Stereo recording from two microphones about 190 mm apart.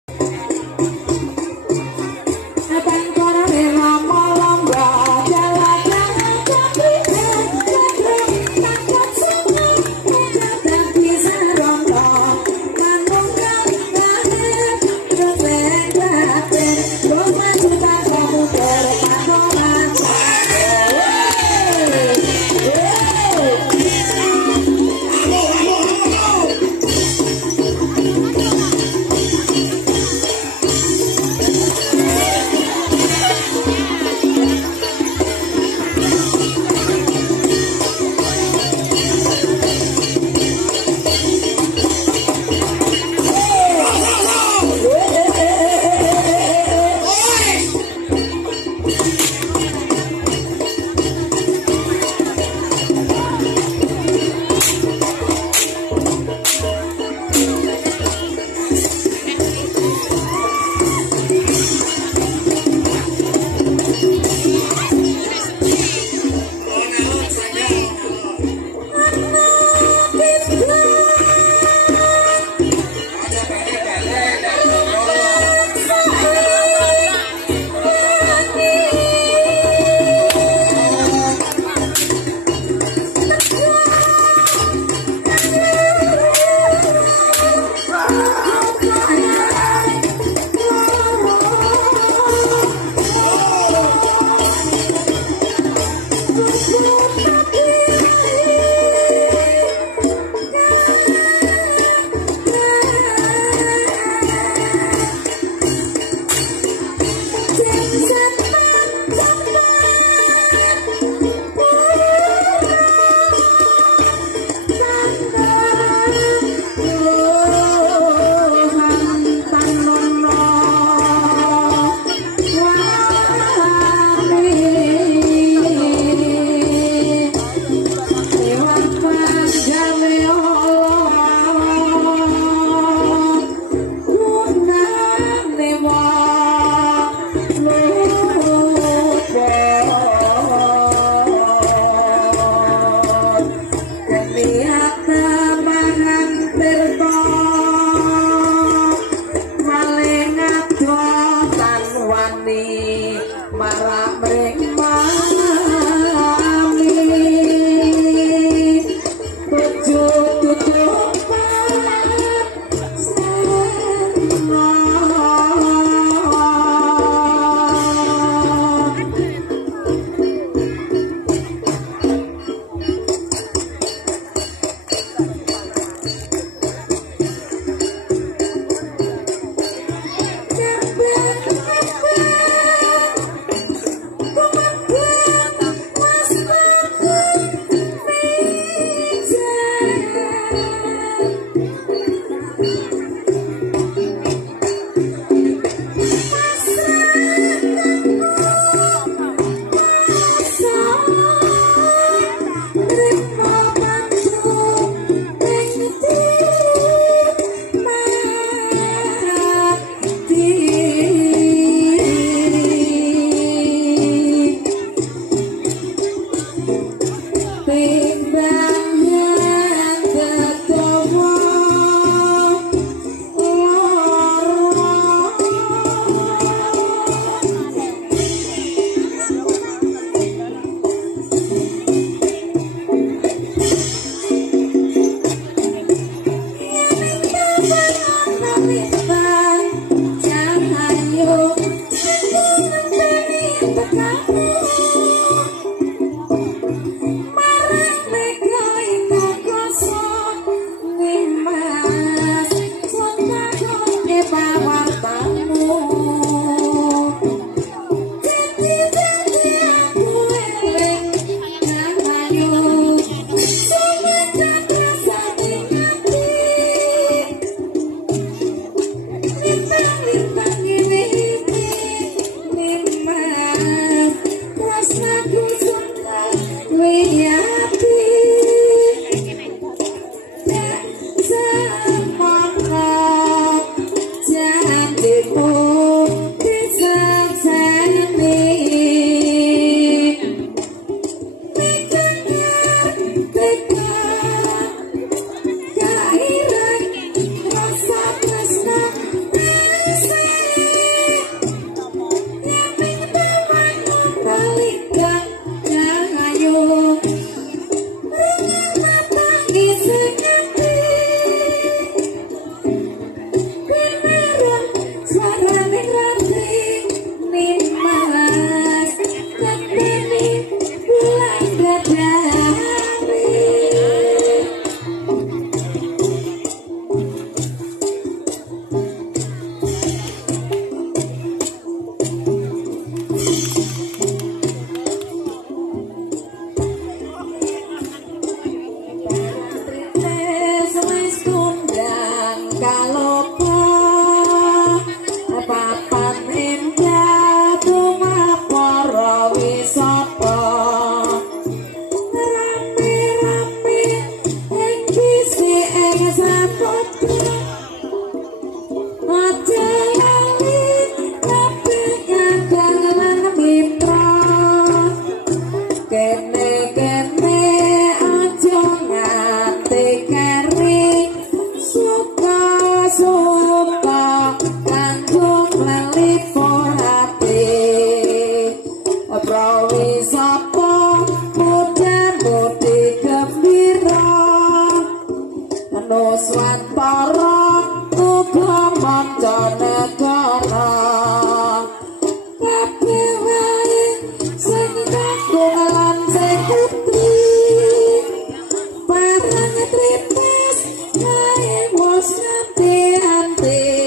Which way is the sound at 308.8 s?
50° left (ahead or behind).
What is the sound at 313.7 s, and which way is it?
Music, 50° left (ahead or behind).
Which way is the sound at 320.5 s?
55° left (ahead or behind).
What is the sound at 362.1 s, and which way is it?
Music, 45° left (ahead or behind).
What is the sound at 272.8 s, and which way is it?
Music, 50° left (ahead or behind).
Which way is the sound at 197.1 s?
55° left (ahead or behind).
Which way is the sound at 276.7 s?
55° left (ahead or behind).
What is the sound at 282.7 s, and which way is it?
Music, 50° left (ahead or behind).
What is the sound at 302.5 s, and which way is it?
Music, 55° left (ahead or behind).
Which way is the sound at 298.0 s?
50° left (ahead or behind).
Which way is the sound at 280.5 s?
50° left (ahead or behind).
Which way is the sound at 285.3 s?
50° left (ahead or behind).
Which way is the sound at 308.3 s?
55° left (ahead or behind).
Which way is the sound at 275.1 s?
50° left (ahead or behind).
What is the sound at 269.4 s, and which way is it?
Music, 50° left (ahead or behind).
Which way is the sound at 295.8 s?
50° left (ahead or behind).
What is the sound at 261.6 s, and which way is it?
Music, 40° left (ahead or behind).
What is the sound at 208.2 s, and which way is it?
Music, 40° left (ahead or behind).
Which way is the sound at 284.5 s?
50° left (ahead or behind).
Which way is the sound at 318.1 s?
50° left (ahead or behind).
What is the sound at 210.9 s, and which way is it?
Music, 50° left (ahead or behind).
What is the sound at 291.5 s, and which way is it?
Music, 50° left (ahead or behind).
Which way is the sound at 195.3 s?
55° left (ahead or behind).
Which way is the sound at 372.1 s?
35° left (ahead or behind).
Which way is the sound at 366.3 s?
45° left (ahead or behind).